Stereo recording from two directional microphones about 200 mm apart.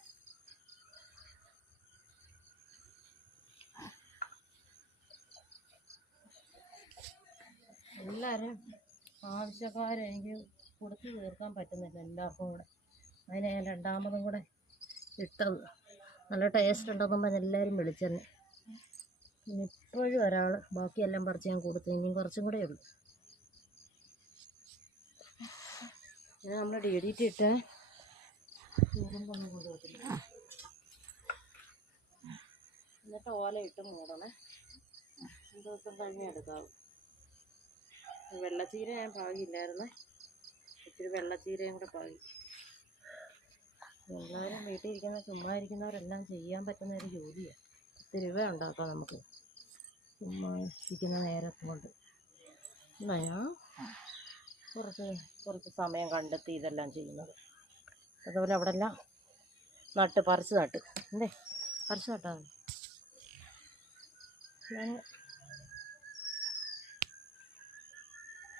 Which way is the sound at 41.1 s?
65° left (ahead or behind).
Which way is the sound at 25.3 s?
15° left (ahead or behind).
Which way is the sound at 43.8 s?
Centre (ahead or behind).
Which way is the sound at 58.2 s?
10° right (ahead or behind).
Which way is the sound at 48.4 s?
60° left (ahead or behind).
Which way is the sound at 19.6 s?
45° left (ahead or behind).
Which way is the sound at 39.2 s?
55° left (ahead or behind).